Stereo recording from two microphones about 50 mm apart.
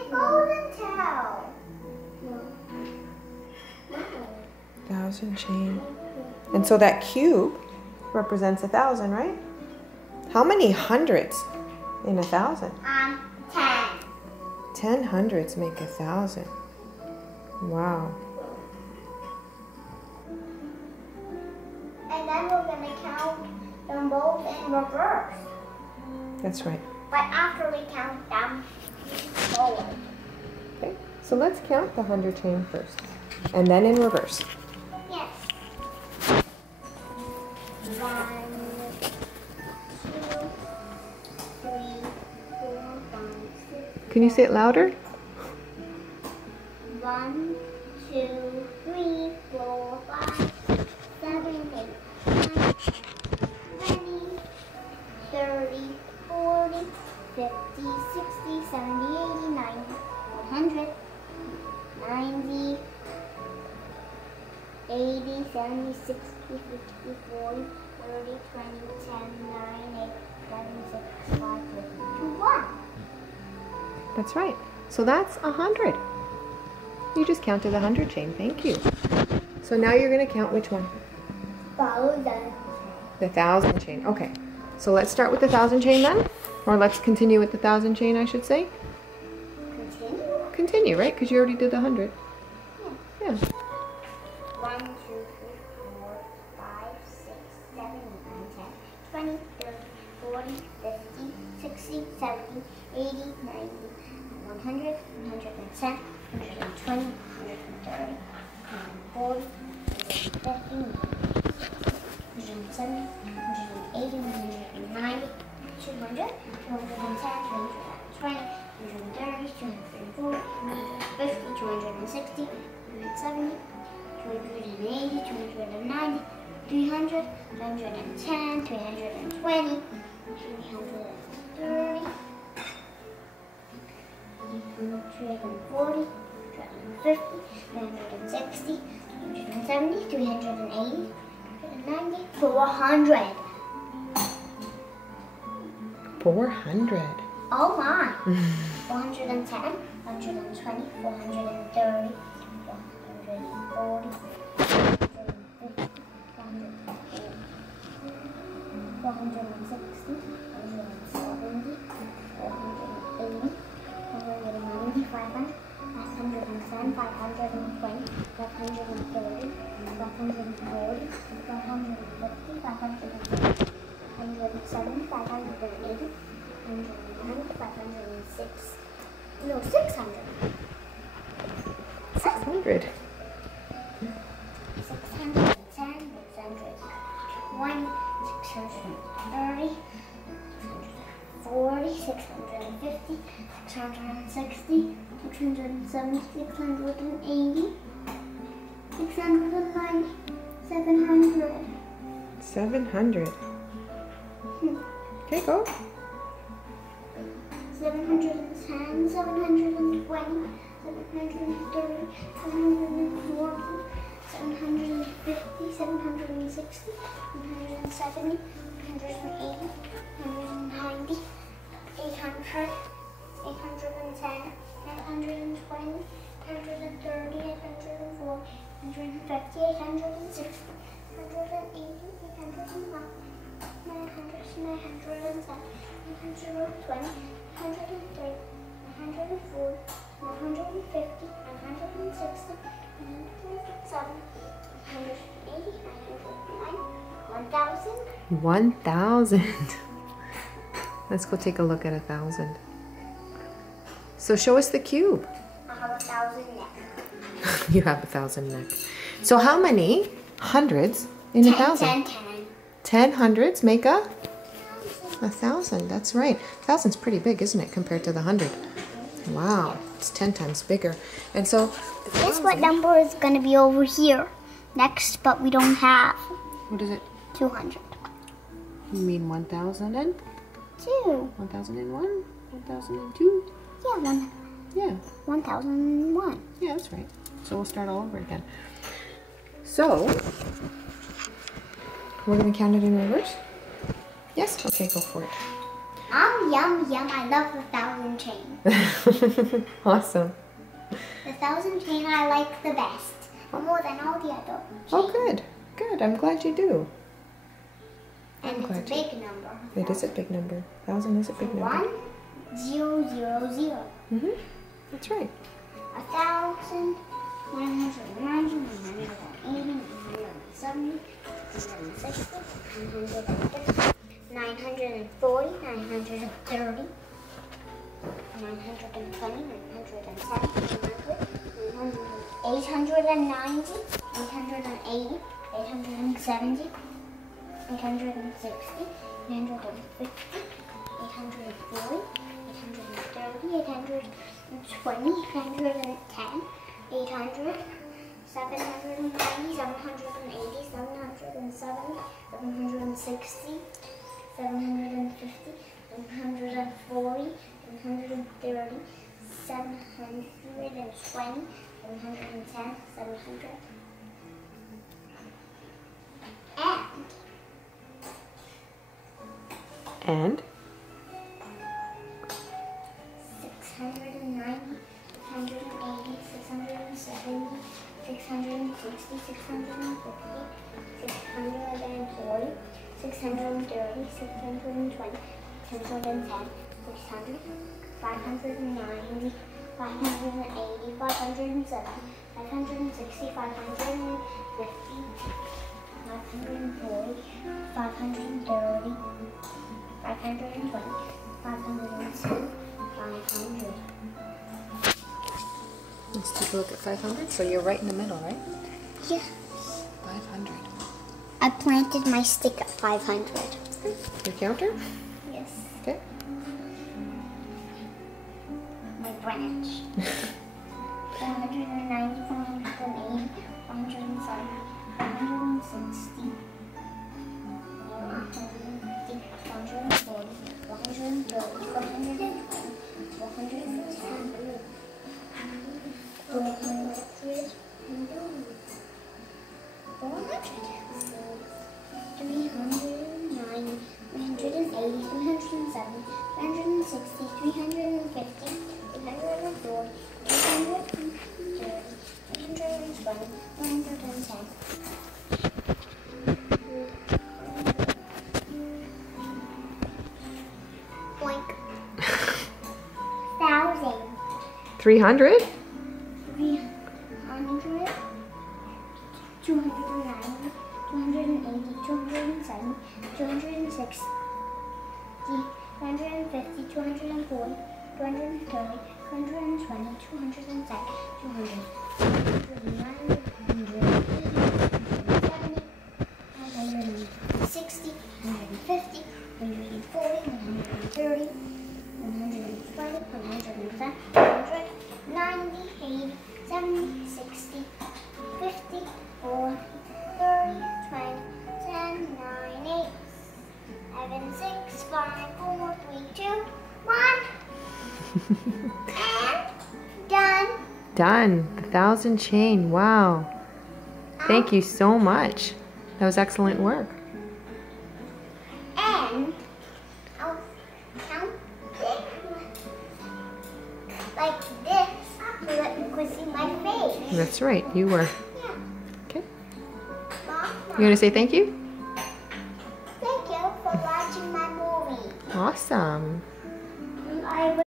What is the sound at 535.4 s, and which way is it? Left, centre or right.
Speech, left.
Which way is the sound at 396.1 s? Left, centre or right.
Centre.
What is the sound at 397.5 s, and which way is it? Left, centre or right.
Music, centre.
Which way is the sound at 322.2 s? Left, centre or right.
Left.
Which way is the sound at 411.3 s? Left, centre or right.
Centre.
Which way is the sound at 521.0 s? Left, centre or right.
Centre.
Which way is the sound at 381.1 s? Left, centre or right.
Centre.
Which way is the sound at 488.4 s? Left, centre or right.
Centre.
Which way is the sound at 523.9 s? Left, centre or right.
Centre.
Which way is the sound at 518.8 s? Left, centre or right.
Centre.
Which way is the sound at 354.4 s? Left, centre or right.
Centre.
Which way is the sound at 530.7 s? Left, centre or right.
Centre.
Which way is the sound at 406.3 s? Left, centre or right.
Centre.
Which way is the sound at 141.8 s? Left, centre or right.
Centre.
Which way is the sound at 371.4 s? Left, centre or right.
Centre.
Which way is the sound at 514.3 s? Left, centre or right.
Centre.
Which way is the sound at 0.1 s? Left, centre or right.
Centre.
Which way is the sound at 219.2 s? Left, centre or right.
Centre.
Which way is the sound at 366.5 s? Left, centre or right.
Centre.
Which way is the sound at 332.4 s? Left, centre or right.
Centre.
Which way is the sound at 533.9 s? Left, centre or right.
Centre.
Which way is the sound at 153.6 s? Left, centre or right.
Centre.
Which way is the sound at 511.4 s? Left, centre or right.
Centre.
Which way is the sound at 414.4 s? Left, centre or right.
Centre.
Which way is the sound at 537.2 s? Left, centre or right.
Centre.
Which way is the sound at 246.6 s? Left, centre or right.
Centre.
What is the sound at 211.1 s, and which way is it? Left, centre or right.
Music, centre.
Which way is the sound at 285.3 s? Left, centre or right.
Centre.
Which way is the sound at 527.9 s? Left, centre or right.
Centre.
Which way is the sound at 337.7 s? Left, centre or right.
Centre.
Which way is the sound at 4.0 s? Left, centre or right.
Centre.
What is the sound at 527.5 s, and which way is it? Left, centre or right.
A woman's voice, centre.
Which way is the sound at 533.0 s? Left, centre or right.
Centre.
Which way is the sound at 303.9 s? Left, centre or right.
Centre.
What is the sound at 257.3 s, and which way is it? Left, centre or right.
A woman's voice, centre.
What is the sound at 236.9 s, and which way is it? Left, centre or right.
A woman's voice, centre.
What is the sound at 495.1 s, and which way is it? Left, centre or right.
Child singing, centre.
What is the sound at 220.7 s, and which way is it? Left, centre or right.
Music, centre.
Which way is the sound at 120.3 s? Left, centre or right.
Centre.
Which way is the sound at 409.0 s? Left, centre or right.
Centre.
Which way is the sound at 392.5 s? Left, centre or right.
Centre.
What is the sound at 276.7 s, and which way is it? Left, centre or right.
Speech, right.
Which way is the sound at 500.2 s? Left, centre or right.
Centre.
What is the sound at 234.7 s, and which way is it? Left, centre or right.
Child singing, centre.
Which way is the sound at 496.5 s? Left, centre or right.
Centre.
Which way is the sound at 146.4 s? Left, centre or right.
Centre.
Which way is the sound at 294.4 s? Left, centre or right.
Centre.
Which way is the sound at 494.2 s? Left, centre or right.
Centre.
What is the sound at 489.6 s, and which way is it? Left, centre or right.
Child singing, centre.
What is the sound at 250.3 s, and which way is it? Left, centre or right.
Music, centre.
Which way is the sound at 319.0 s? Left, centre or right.
Left.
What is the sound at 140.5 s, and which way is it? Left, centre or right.
Music, centre.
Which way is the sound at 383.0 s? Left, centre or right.
Centre.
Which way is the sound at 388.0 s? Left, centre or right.
Centre.